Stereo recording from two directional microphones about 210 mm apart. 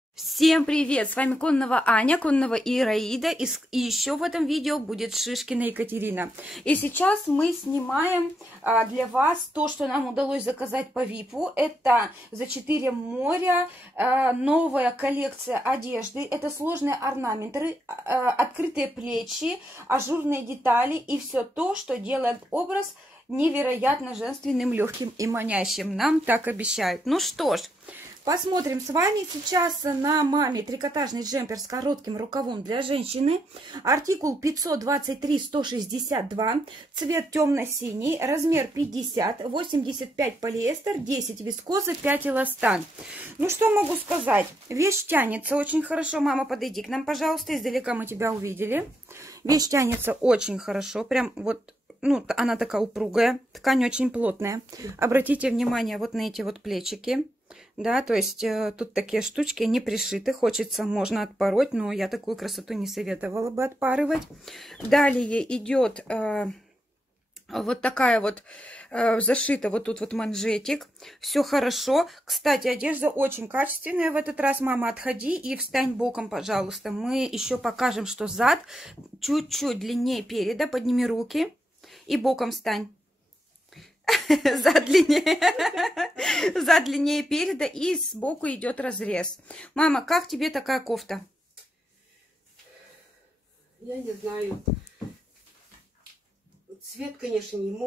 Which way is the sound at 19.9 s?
10° right (ahead or behind).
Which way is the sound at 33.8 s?
15° right (ahead or behind).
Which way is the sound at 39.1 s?
20° right (ahead or behind).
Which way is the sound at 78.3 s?
Centre (ahead or behind).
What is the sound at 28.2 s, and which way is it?
A woman's voice, 20° right (ahead or behind).